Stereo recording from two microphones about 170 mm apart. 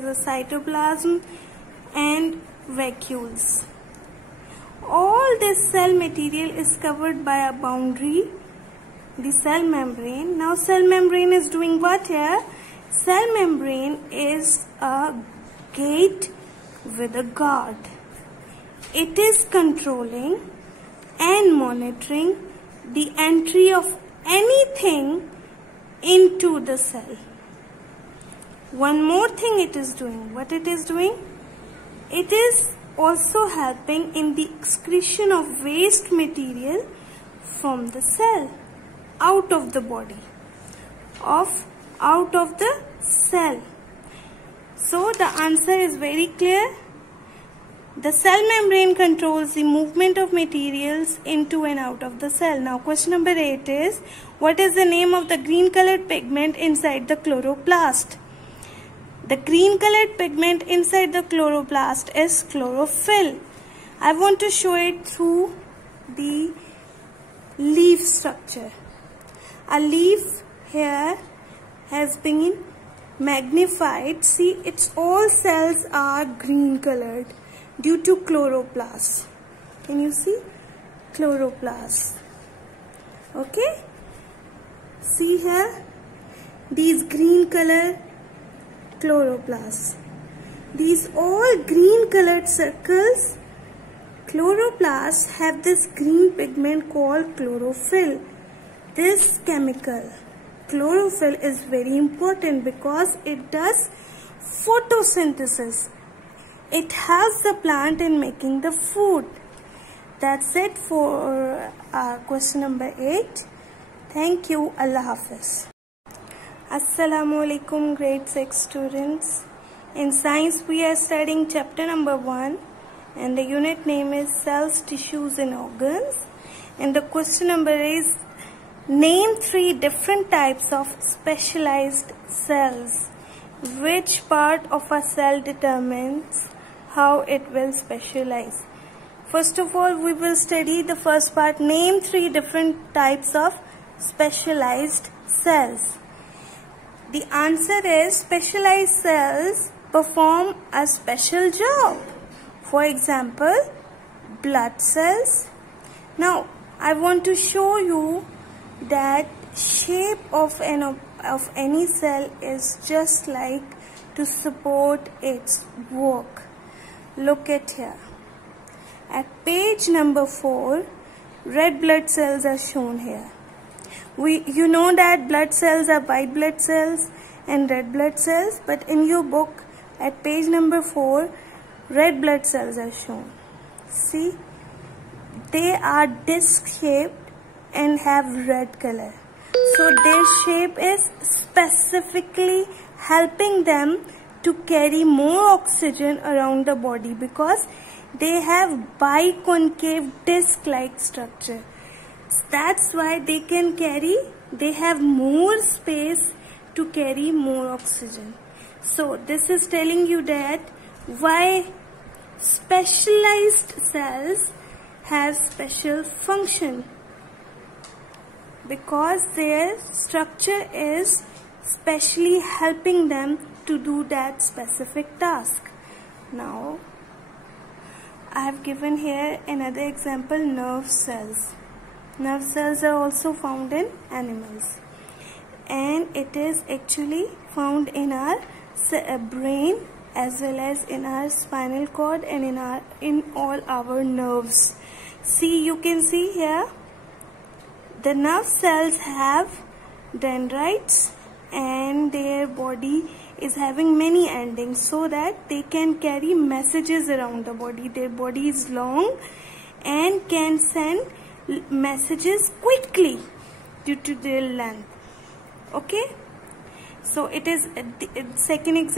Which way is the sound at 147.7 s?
15° right (ahead or behind).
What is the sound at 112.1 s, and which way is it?
Speech, 15° right (ahead or behind).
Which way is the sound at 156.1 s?
10° right (ahead or behind).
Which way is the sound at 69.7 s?
15° right (ahead or behind).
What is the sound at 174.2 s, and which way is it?
A woman's voice, 15° right (ahead or behind).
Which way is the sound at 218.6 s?
10° right (ahead or behind).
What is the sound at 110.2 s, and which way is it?
A woman's voice, 15° right (ahead or behind).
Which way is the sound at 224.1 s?
10° right (ahead or behind).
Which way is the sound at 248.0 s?
10° right (ahead or behind).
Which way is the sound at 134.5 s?
10° right (ahead or behind).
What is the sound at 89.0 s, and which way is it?
A woman's voice, 15° right (ahead or behind).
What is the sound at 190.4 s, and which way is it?
A woman's voice, 10° right (ahead or behind).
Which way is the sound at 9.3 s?
10° right (ahead or behind).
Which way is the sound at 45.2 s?
5° right (ahead or behind).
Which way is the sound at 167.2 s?
15° right (ahead or behind).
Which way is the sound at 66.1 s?
15° right (ahead or behind).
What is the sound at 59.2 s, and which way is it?
A woman's voice, centre (ahead or behind).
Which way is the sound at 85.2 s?
20° right (ahead or behind).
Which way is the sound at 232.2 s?
10° right (ahead or behind).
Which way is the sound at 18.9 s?
10° right (ahead or behind).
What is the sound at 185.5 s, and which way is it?
A woman's voice, 10° right (ahead or behind).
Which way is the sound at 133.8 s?
10° right (ahead or behind).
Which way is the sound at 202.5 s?
10° right (ahead or behind).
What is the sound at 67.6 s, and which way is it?
A woman's voice, 15° right (ahead or behind).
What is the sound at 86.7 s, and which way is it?
A woman's voice, 20° right (ahead or behind).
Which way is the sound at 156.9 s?
10° right (ahead or behind).